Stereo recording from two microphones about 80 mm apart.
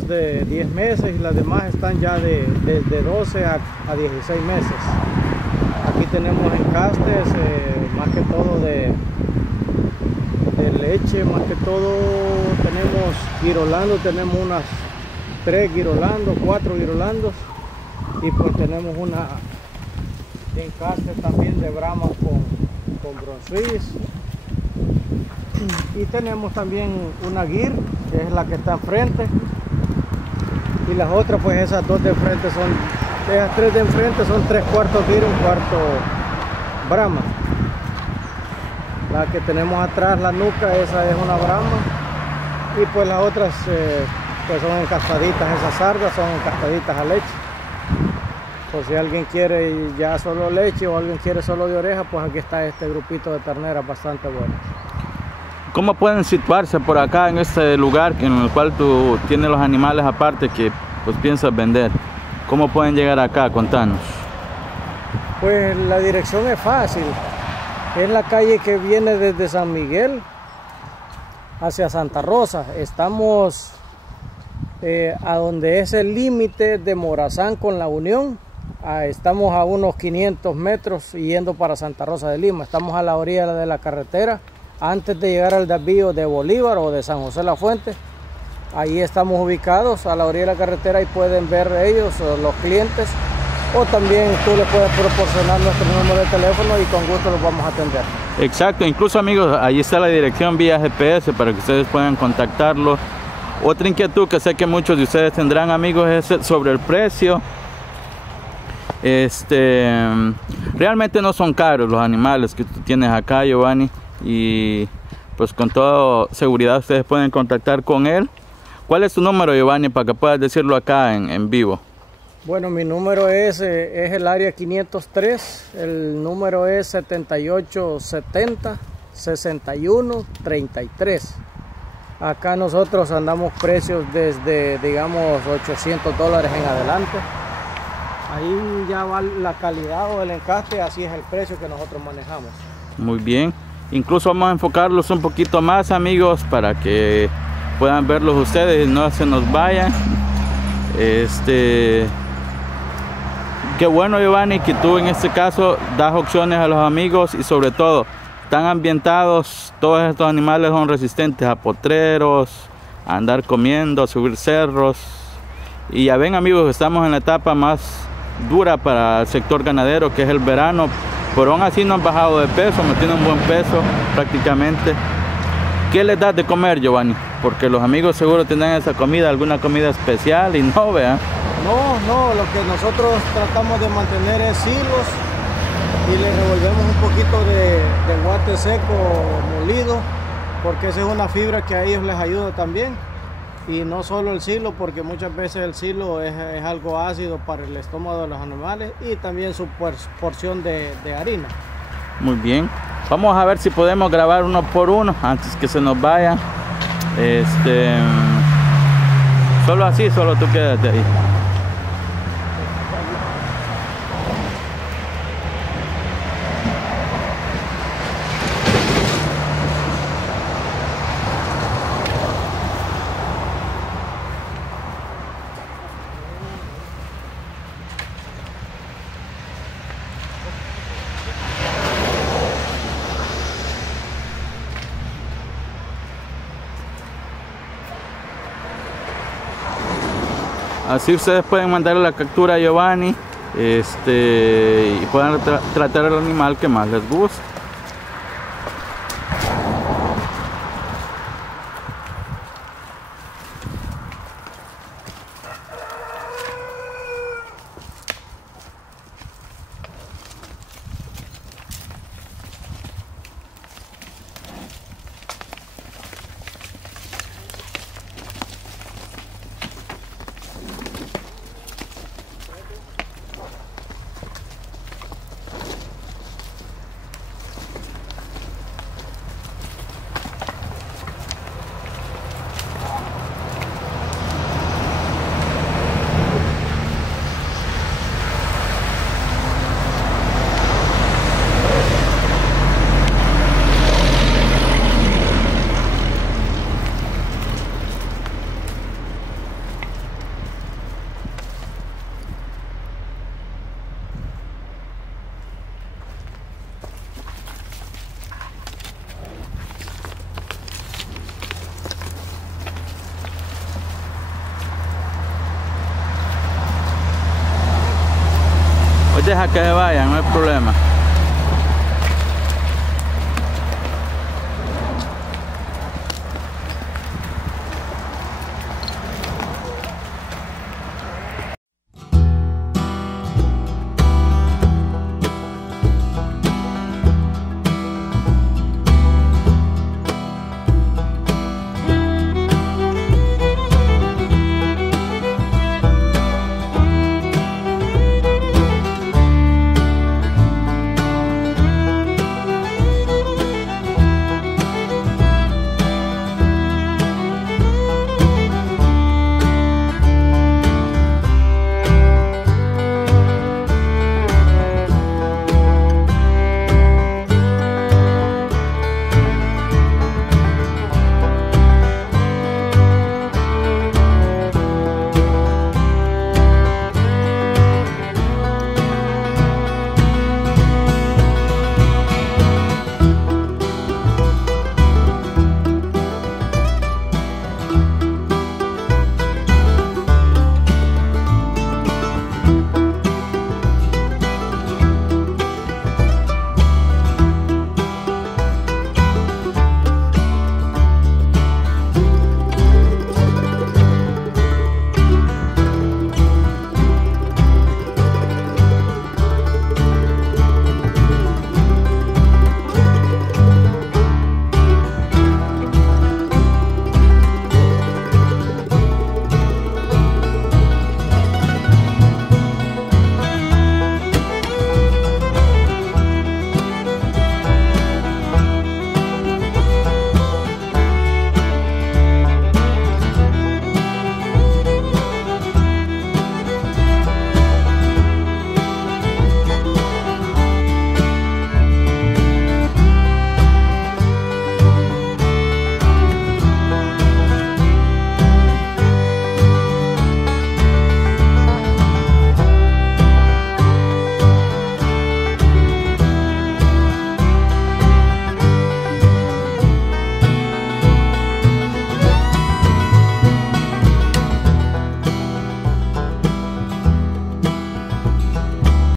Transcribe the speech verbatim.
de diez meses y las demás están ya de, de, de doce a, a dieciséis meses. Aquí tenemos encastes, eh, más que todo de, de leche, más que todo tenemos girolando, tenemos unas tres girolandos, cuatro girolandos, y pues tenemos una encaste también de Brahma con, con Brunswick. Y tenemos también una Gir, que es la que está enfrente, y las otras, pues esas dos de enfrente son, esas tres de enfrente son tres cuartos Gir, un cuarto Brahma. La que tenemos atrás, la nuca, esa es una Brahma, y pues las otras eh, que son encastaditas, esas sardas son encastaditas a leche. Por si alguien quiere ya solo leche o alguien quiere solo de oreja, pues aquí está este grupito de terneras bastante buenas. ¿Cómo pueden situarse por acá en este lugar en el cual tú tienes los animales aparte que pues piensas vender? ¿Cómo pueden llegar acá? Contanos. Pues la dirección es fácil. Es la calle que viene desde San Miguel hacia Santa Rosa. Estamos eh, a donde es el límite de Morazán con La Unión. Ah, estamos a unos quinientos metros yendo para Santa Rosa de Lima. Estamos a la orilla de la carretera. Antes de llegar al desvío de Bolívar o de San José La Fuente, ahí estamos ubicados a la orilla de la carretera y pueden ver ellos, los clientes, o también tú les puedes proporcionar nuestro número de teléfono y con gusto los vamos a atender. Exacto, incluso amigos, ahí está la dirección vía G P S para que ustedes puedan contactarlo. Otra inquietud que sé que muchos de ustedes tendrán, amigos, es sobre el precio. Este, realmente no son caros los animales que tú tienes acá, Giovanni. Y pues con toda seguridad ustedes pueden contactar con él. ¿Cuál es tu número, Giovanni, para que puedas decirlo acá en, en vivo? Bueno, mi número es, eh, es el área quinientos tres, el número es setenta y ocho setenta, sesenta y uno treinta y tres. Acá nosotros andamos precios desde, digamos, ochocientos dólares en adelante. Ahí ya va la calidad o el encaste, así es el precio que nosotros manejamos. Muy bien. Incluso vamos a enfocarlos un poquito más, amigos, para que puedan verlos ustedes y no se nos vayan. Este, qué bueno, Giovanni, que tú en este caso das opciones a los amigos y sobre todo están ambientados. Todos estos animales son resistentes a potreros, a andar comiendo, a subir cerros. Y ya ven, amigos, estamos en la etapa más dura para el sector ganadero, que es el verano. Pero aún así no han bajado de peso, no tienen un buen peso prácticamente. ¿Qué les das de comer, Giovanni? Porque los amigos seguro tendrán esa comida, alguna comida especial y no, vean. No, no, lo que nosotros tratamos de mantener es hilos y le revolvemos un poquito de, de guate seco molido, porque esa es una fibra que a ellos les ayuda también. Y no solo el silo, porque muchas veces el silo es, es algo ácido para el estómago de los animales, y también su porción de, de harina. Muy bien, vamos a ver si podemos grabar uno por uno antes que se nos vaya. Este, solo así, solo tú quédate ahí. Así ustedes pueden mandarle la captura a Giovanni este, y puedan tra tratar el animal que más les guste. Deja que se vayan, no hay problema.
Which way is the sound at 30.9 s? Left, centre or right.
Right.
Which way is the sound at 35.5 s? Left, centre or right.
Left.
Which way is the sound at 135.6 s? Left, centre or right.
Right.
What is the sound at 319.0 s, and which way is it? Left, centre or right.
Speech, centre.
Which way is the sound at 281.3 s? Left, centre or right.
Left.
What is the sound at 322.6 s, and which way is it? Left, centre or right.
Music, centre.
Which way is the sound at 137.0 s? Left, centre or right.
Left.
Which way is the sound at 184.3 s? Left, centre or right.
Left.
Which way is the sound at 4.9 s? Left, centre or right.
Left.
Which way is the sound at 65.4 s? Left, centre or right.
Right.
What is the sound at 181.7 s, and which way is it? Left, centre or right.
Speech, left.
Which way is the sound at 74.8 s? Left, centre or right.
Right.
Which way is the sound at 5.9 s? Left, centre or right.
Right.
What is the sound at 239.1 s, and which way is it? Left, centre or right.
Vehicle, left.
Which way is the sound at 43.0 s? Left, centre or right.
Right.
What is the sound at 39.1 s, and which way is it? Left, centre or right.
Speech, right.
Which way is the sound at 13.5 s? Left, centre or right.
Right.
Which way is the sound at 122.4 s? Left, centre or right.
Right.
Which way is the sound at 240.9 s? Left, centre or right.
Centre.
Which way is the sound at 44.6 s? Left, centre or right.
Right.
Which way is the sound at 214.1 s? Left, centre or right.
Centre.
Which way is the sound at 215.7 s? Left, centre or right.
Centre.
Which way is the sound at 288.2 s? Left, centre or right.
Centre.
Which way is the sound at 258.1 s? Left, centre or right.
Right.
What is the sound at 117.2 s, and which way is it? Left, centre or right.
Speech, centre.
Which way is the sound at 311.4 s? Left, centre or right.
Centre.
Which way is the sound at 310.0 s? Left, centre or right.
Centre.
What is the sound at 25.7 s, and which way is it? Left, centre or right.
Speech, right.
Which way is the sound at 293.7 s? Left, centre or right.
Centre.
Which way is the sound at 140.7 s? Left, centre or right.
Left.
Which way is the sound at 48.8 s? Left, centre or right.
Right.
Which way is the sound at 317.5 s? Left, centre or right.
Left.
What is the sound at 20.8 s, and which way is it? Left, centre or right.
Speech, right.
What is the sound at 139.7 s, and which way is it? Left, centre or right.
Speech, left.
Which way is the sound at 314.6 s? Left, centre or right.
Left.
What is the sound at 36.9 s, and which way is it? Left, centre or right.
Speech, right.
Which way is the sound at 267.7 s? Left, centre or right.
Centre.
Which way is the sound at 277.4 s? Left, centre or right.
Left.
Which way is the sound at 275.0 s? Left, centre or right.
Left.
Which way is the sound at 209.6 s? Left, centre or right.
Centre.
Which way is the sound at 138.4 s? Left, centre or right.
Left.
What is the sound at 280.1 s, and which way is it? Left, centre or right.
Run, left.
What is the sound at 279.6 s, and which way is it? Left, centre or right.
Clip-clop, centre.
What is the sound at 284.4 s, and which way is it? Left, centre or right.
Vehicle, left.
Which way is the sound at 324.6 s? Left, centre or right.
Left.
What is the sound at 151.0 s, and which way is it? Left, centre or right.
Speech, centre.